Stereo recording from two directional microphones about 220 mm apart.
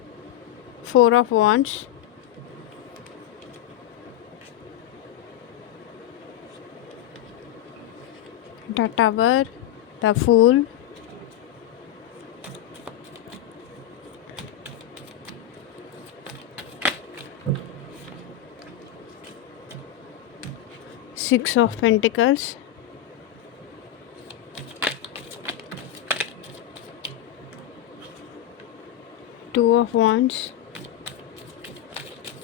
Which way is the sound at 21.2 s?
65° left (ahead or behind).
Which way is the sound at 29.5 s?
65° left (ahead or behind).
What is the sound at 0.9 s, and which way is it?
Speech, 70° left (ahead or behind).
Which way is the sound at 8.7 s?
65° left (ahead or behind).